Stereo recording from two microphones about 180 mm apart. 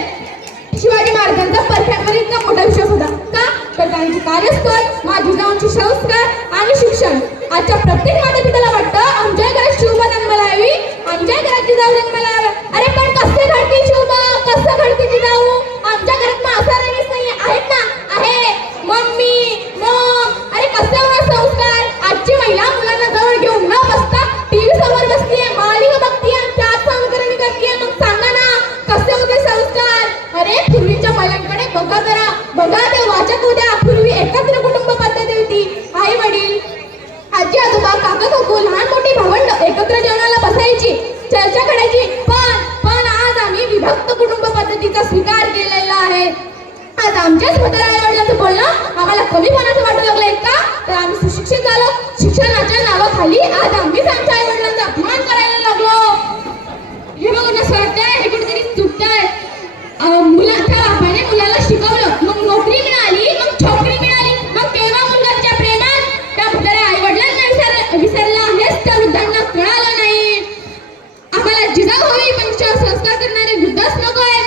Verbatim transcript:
शिवाजी महाराजांचा परख्यावर इतका मोठा विश्वास होता का तर त्यांचे कार्यस्थळ माजीजावांचे संस्कार आणि शिक्षण. आजच्या प्रत्येक माता पित्याला वाटतं आमच्या घरात शिवबा जन्माला यावी, आमच्या घरात जिजाऊ जन्माला यावी. अरे पण कसे घडतील शिवबा, कसं घडतील जिजाऊ? आमच्या घरात मांसाहारीच नाही आहेत ना, आहे मम्मी मग. अरे कसे संस्कार? आजची महिला मुलांना जवळ घेऊन न बसता टीव्ही समोर बसलीये, मालिका बघतीये, त्यात संस्करणी करतीये. मग सांगा ना कसे होते संस्कार? अरे पूर्वीच्या महिलांकडे बघा जरा, बघा ते वाचक होत्या. पूर्वी एकत्र कुटुंब पद्धती होती. आई वडील, आजी आजोबा, काका काकू, लहान मोठी भावंड एकत्र जेवणाला बसायची, चर्चा करायची. पण पण आज आम्ही विभक्त कुटुंब पद्धतीचा स्वीकार केलेला आहे. आज आमच्याच स्वतःला आई वडिलांचं बोलणं आम्हाला कमीपणाचं वाटू लागलंय का? तर आम्ही सुशिक्षित झालो. शिक्षणाच्या नावाखाली आज आम्हीच आमच्या आई वडिलांचा अपमान करायला लागलो. हे बघून असं वाटतंय हे कुठेतरी चुकतंय. मुलाच्या बापाने मुलाला शिकवलं, मग नोकरी मिळाली, मग छोकरी मिळाली, मग केव्हा मुलाच्या प्रेमात त्या मुलाला आई वडिलांना विसर विसरला हेच त्या वृद्धांना कळालं नाही. आम्हाला जिजाऊ हवी पण संस्कार करणारे वृद्धच नको आहे.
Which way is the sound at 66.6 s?
75° left (ahead or behind).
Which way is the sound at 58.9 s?
70° left (ahead or behind).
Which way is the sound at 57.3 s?
75° left (ahead or behind).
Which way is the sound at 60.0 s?
70° left (ahead or behind).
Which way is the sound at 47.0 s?
15° left (ahead or behind).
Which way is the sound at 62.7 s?
70° left (ahead or behind).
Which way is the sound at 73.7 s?
40° left (ahead or behind).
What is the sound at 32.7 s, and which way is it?
Music, 15° left (ahead or behind).